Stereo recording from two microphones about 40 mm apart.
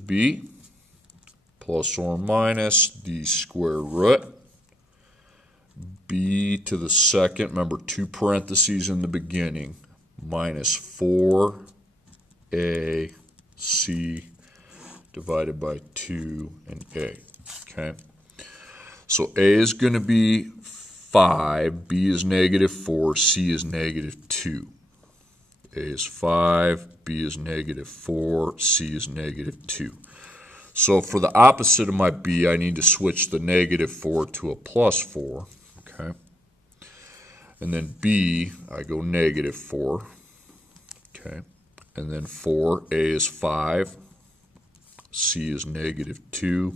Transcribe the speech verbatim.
b plus or minus the square root b to the second, remember two parentheses in the beginning, minus four a c divided by two and a. Okay, so a is going to be five, b is negative four, c is negative two. A is five, b is negative four, c is negative two. So for the opposite of my b, I need to switch the negative four to a plus four. Okay, and then b, I go negative four. Okay, and then four, a is five, c is negative two.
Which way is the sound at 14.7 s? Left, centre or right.
Right.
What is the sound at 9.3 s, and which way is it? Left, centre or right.
Speech, centre.